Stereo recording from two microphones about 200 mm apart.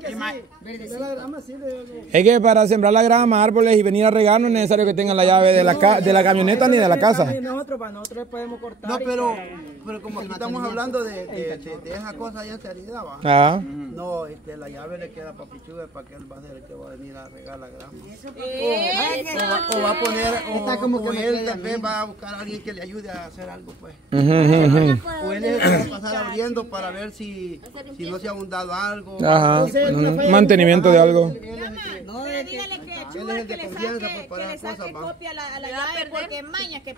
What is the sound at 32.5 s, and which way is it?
Speech, 15° right (ahead or behind).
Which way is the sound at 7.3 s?
10° left (ahead or behind).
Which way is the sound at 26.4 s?
10° left (ahead or behind).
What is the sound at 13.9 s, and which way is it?
Speech, 15° right (ahead or behind).